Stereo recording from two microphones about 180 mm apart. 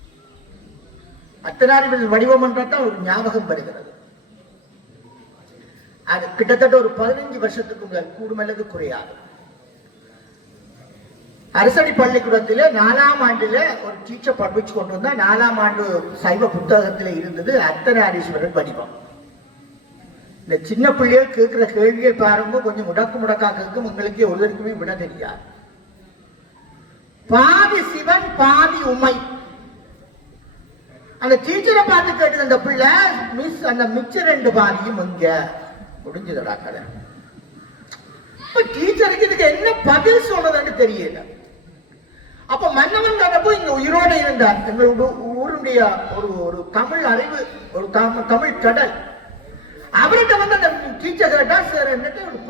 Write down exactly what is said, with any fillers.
அர்த்தநாரீஸ்வரர் வடிவம் என்றால் ஒரு ஞாபகம் வருகிறது. அது கிட்டத்தட்ட ஒரு பதினைஞ்சு வருஷத்துக்கு முதல் கூடுமல்லது குறையாது. அரசடி பள்ளிக்கூடத்தில் நாலாம் ஆண்டுல ஒரு டீச்சர் படிச்சு கொண்டு வந்தா நாலாம் ஆண்டு சைவ புத்தகத்தில் இருந்தது அர்த்தநாரீஸ்வரர் வடிவம். இந்த சின்ன பிள்ளைகள் கேட்கிற கேள்வியை பாருங்க, கொஞ்சம் முடக்கு முடக்கா கேட்கும், உங்களுக்கே ஒருவருக்குமே விட தெரியாது. பாதி சிவன் பாதி உமை. அந்த டீச்சரை பார்த்து கேட்டது அந்த பிள்ளை, மிஸ் அந்த மிச்ச ரெண்டு பாதியும் இங்க முடிஞ்சதடா கதை. டீச்சருக்கு இதுக்கு என்ன பதில் சொன்னதுன்னு தெரியல. அப்ப மன்னவன் கதப்போ இங்க உயிரோடு இருந்தார். எங்களுடைய ஊருடைய ஒரு ஒரு தமிழ் அறிவு, ஒரு தமிழ் கடல். அவர்கிட்ட வந்து அந்த டீச்சர் கேட்டா சார் என்னட்டு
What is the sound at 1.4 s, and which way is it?
A man's voice, 25° right (ahead or behind).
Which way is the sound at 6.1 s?
25° right (ahead or behind).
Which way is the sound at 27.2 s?
25° right (ahead or behind).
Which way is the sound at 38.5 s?
25° right (ahead or behind).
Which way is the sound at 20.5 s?
30° right (ahead or behind).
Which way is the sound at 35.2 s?
25° right (ahead or behind).